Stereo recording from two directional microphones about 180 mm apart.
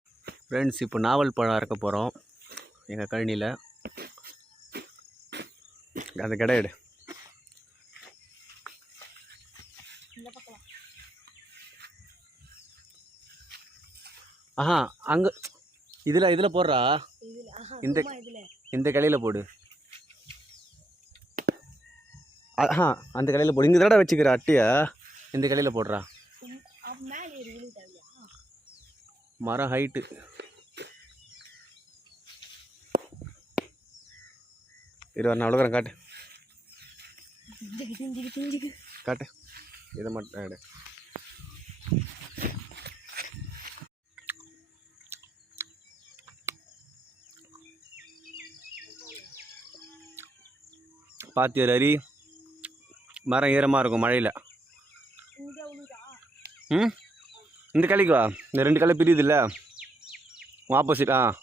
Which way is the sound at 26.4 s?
60° right (ahead or behind).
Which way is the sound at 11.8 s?
65° right (ahead or behind).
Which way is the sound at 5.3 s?
75° right (ahead or behind).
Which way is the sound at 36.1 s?
65° right (ahead or behind).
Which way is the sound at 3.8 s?
60° right (ahead or behind).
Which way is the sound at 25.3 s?
20° right (ahead or behind).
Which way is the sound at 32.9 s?
50° right (ahead or behind).